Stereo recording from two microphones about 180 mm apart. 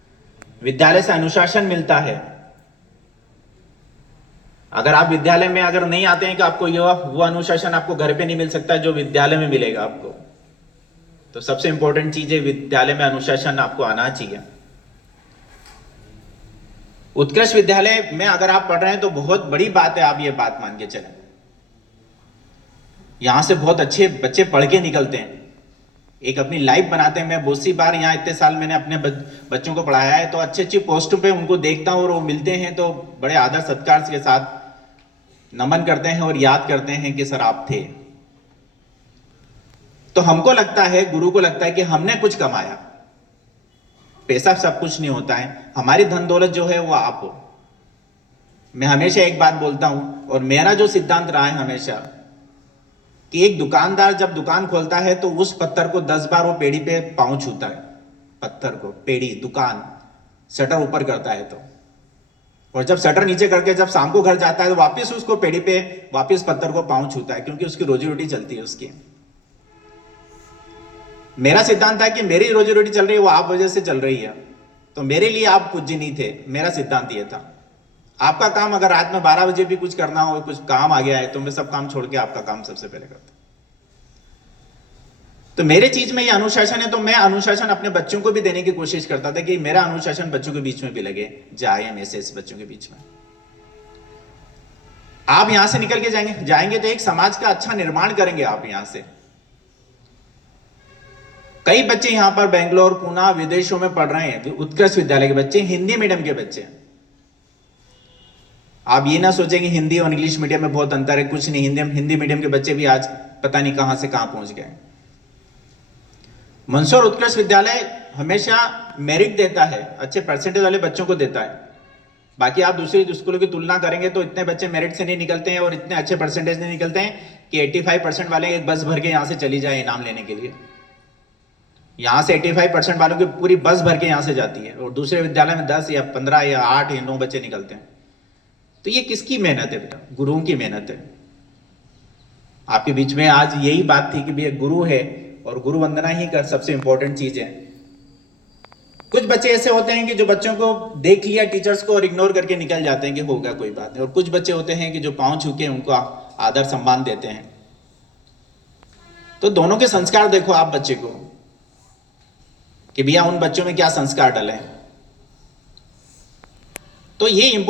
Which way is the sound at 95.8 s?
90° right.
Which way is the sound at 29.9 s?
90° right.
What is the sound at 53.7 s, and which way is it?
A man's voice, 75° right (ahead or behind).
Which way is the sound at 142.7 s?
90° right.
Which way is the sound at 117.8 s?
45° right (ahead or behind).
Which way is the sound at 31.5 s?
90° right.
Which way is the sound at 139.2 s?
90° right.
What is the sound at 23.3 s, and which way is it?
Speech, 90° right.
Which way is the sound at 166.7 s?
40° right (ahead or behind).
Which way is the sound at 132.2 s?
90° right.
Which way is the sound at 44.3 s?
90° right.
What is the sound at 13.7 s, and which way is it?
A man's voice, 30° right (ahead or behind).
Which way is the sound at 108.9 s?
90° right.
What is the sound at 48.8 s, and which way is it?
A man's voice, 75° right (ahead or behind).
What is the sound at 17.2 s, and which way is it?
A man's voice, 55° right (ahead or behind).